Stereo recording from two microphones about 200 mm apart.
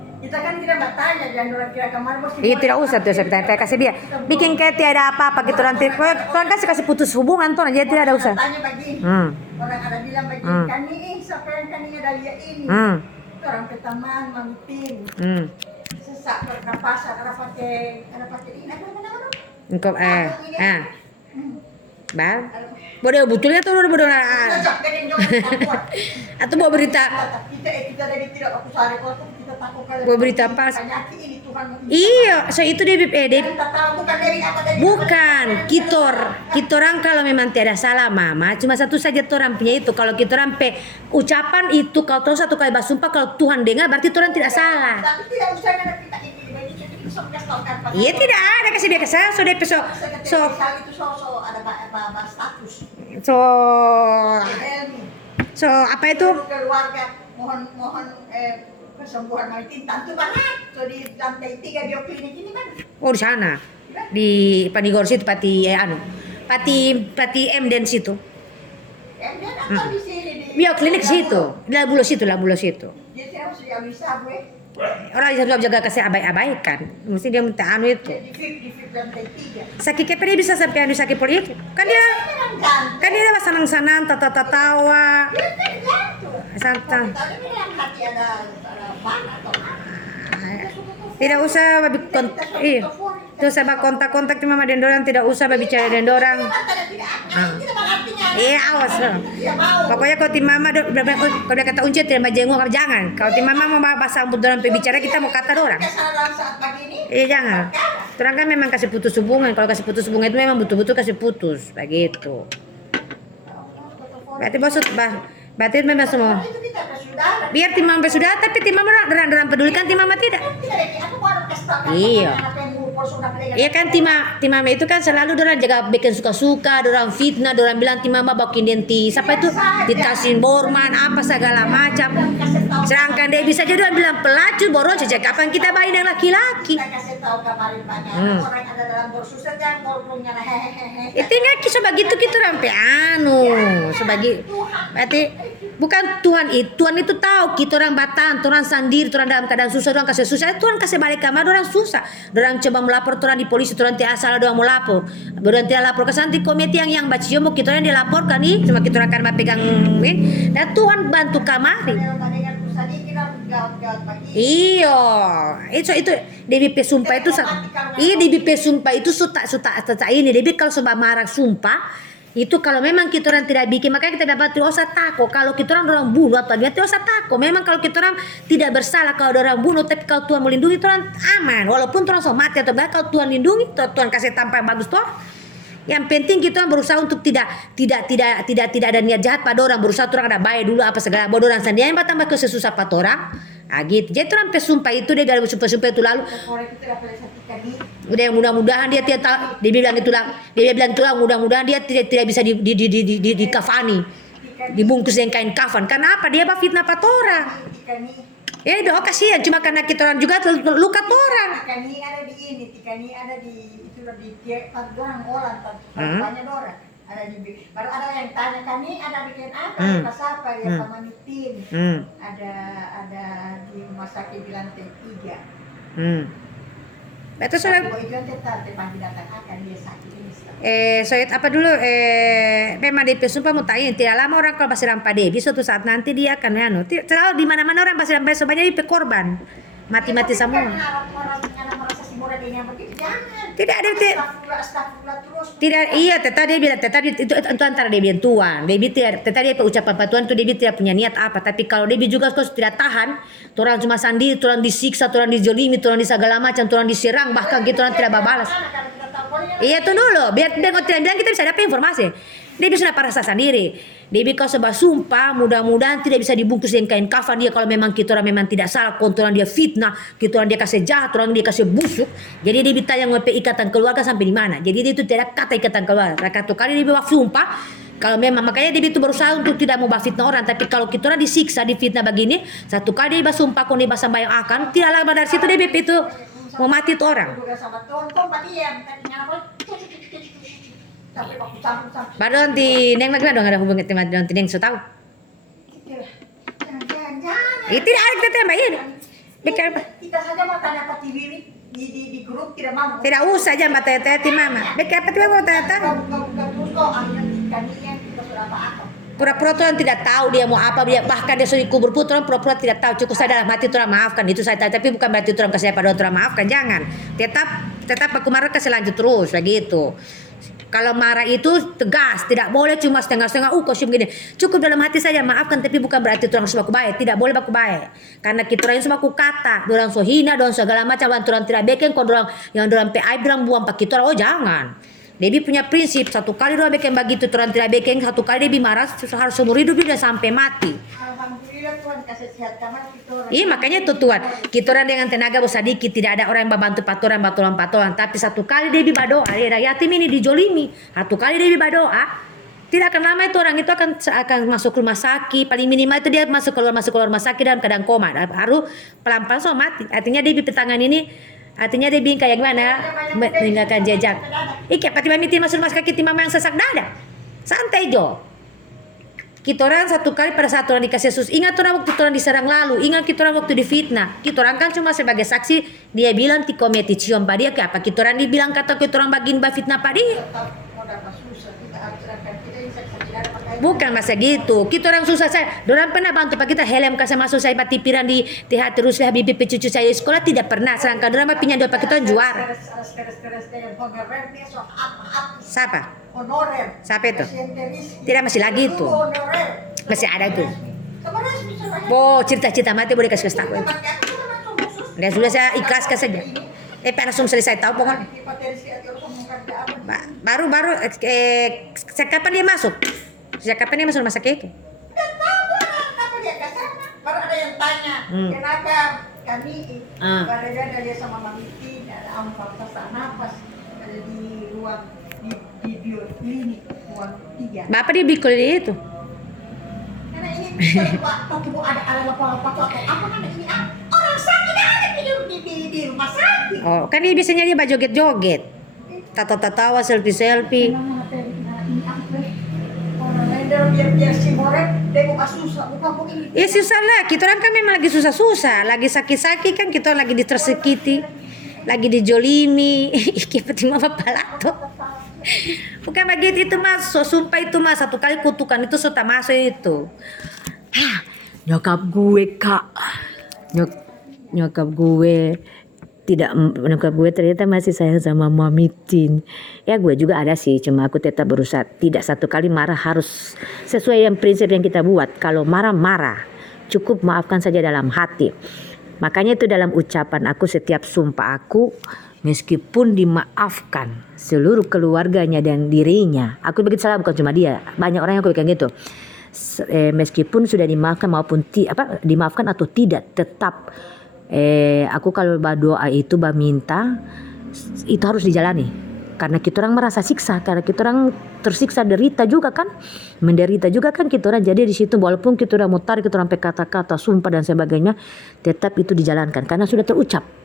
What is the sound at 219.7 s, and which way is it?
A woman's voice, 60° left (ahead or behind).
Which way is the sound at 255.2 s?
60° left (ahead or behind).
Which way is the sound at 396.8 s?
60° left (ahead or behind).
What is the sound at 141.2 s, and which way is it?
A woman's voice, 60° left (ahead or behind).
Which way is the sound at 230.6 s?
55° left (ahead or behind).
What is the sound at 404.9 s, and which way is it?
A woman's voice, 60° left (ahead or behind).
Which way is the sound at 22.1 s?
60° left (ahead or behind).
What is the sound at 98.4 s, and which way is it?
A man's voice, 60° left (ahead or behind).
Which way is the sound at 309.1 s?
55° left (ahead or behind).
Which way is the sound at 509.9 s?
5° right (ahead or behind).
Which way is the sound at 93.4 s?
55° left (ahead or behind).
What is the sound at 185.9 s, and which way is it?
A woman's voice, 60° left (ahead or behind).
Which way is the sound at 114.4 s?
60° left (ahead or behind).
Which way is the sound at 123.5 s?
60° left (ahead or behind).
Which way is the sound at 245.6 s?
60° left (ahead or behind).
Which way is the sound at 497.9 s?
15° left (ahead or behind).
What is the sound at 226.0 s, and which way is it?
A woman's voice, 55° left (ahead or behind).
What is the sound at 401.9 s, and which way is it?
A woman's voice, 55° left (ahead or behind).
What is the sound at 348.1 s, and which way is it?
A woman's voice, 60° left (ahead or behind).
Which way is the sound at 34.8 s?
60° left (ahead or behind).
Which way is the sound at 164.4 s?
60° left (ahead or behind).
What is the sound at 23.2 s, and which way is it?
A woman's voice, 60° left (ahead or behind).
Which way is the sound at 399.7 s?
55° left (ahead or behind).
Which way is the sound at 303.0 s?
60° left (ahead or behind).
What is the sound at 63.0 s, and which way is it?
A woman's voice, 55° left (ahead or behind).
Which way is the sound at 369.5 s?
60° left (ahead or behind).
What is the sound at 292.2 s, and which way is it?
A woman's voice, 60° left (ahead or behind).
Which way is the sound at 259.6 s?
60° left (ahead or behind).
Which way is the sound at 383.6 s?
60° left (ahead or behind).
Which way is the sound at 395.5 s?
60° left (ahead or behind).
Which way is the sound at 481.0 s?
5° left (ahead or behind).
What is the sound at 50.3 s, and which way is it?
A woman's voice, 60° left (ahead or behind).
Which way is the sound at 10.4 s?
15° left (ahead or behind).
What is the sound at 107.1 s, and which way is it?
A man's voice, 60° left (ahead or behind).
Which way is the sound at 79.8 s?
60° left (ahead or behind).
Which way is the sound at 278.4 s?
60° left (ahead or behind).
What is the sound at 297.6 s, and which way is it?
A woman's voice, 50° left (ahead or behind).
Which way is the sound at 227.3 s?
60° left (ahead or behind).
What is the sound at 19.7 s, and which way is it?
Speech, 50° left (ahead or behind).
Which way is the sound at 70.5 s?
55° left (ahead or behind).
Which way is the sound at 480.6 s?
10° right (ahead or behind).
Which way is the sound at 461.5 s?
Centre (ahead or behind).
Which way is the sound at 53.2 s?
30° left (ahead or behind).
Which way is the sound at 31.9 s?
60° left (ahead or behind).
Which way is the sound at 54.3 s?
60° left (ahead or behind).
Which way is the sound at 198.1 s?
60° left (ahead or behind).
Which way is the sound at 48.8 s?
50° left (ahead or behind).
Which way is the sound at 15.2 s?
50° left (ahead or behind).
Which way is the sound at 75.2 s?
55° left (ahead or behind).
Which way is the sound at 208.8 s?
55° left (ahead or behind).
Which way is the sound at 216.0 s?
55° left (ahead or behind).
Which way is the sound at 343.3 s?
55° left (ahead or behind).